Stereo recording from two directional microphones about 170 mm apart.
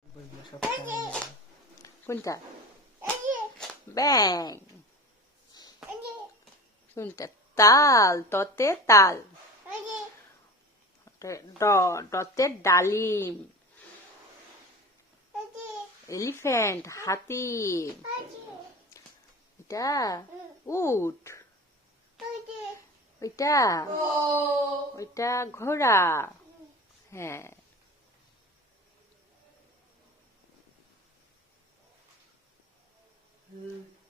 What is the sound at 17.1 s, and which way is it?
Speech, 15° left (ahead or behind).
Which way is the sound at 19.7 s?
20° left (ahead or behind).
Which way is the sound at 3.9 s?
20° left (ahead or behind).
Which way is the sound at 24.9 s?
20° left (ahead or behind).